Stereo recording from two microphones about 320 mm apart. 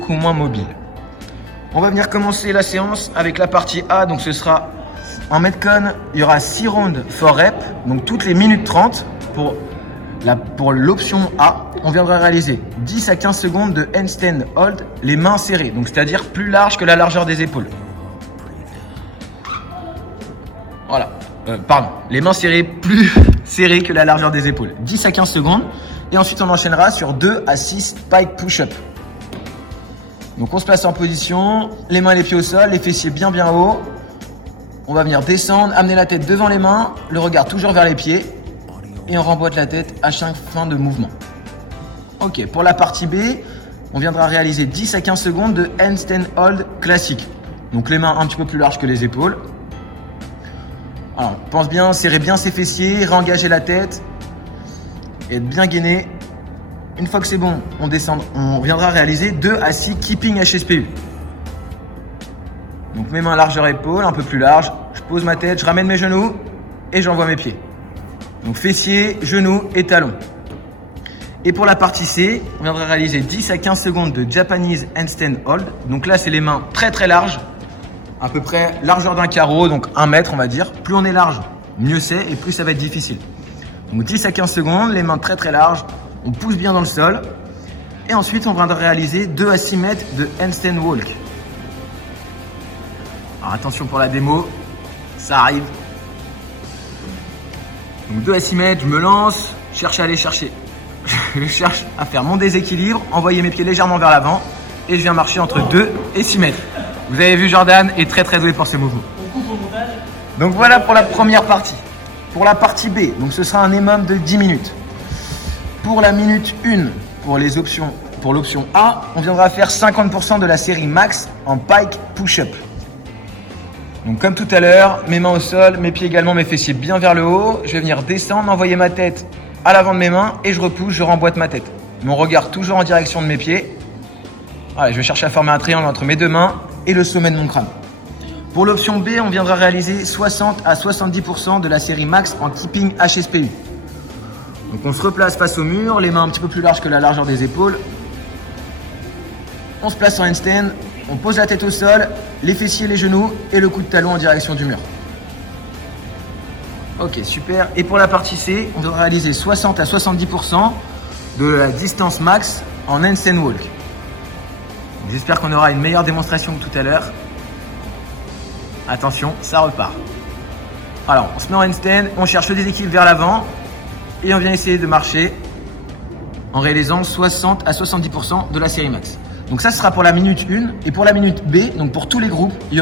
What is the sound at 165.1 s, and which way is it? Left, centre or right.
A man's voice, centre.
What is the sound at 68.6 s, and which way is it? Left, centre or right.
A man's voice, centre.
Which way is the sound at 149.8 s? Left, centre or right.
Centre.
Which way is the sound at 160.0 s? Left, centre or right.
Centre.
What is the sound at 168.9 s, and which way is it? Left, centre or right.
A man's voice, centre.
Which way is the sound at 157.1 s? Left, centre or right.
Centre.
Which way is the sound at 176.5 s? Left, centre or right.
Centre.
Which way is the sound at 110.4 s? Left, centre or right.
Centre.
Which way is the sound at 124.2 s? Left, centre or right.
Centre.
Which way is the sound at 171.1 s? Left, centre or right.
Centre.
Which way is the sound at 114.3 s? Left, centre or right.
Centre.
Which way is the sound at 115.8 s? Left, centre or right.
Centre.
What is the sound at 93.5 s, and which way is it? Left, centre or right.
A man's voice, centre.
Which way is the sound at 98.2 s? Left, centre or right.
Centre.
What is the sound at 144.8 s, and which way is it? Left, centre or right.
A man's voice, centre.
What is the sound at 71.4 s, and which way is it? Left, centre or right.
A man's voice, centre.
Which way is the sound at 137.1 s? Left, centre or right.
Centre.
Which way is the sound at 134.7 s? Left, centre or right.
Centre.